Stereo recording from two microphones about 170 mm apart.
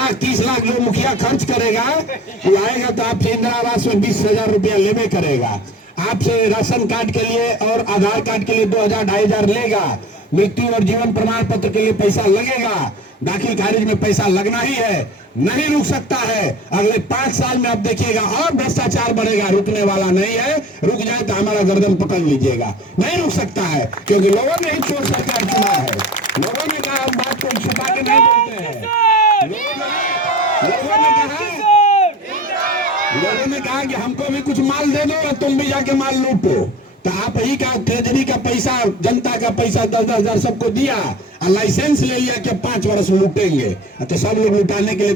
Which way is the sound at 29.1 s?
50° left (ahead or behind).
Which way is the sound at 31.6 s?
40° left (ahead or behind).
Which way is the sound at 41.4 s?
55° left (ahead or behind).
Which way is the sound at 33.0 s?
55° right (ahead or behind).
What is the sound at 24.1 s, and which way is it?
Speech, 45° left (ahead or behind).